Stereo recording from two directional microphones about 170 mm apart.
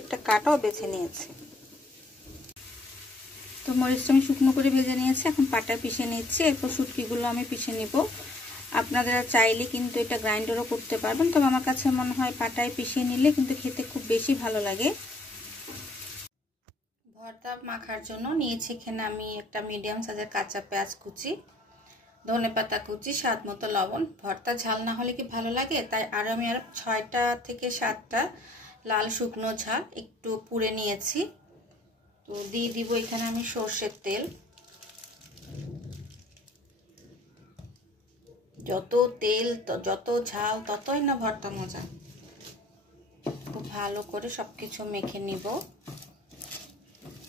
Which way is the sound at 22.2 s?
50° right (ahead or behind).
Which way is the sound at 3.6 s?
10° left (ahead or behind).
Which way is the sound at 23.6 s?
50° right (ahead or behind).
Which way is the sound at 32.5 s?
50° right (ahead or behind).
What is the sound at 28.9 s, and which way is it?
A woman's voice, 50° right (ahead or behind).